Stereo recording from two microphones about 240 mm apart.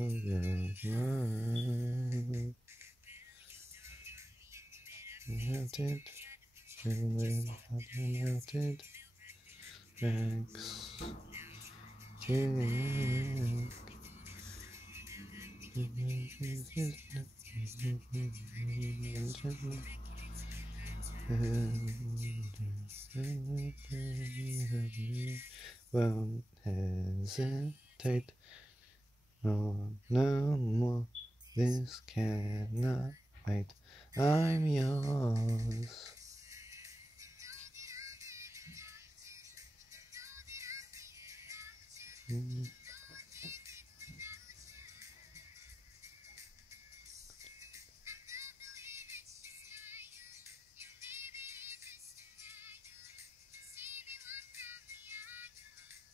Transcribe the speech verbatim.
Melted, melted, Rex, Jake. Won't hesitate, no, no more, this cannot wait, I'm yours. Mm.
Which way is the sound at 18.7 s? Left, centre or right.
Centre.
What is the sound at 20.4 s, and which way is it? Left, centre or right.
Music, centre.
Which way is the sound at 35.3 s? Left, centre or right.
Centre.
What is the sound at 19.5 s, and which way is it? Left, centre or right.
Speech, centre.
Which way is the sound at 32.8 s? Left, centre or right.
Centre.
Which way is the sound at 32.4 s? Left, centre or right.
Left.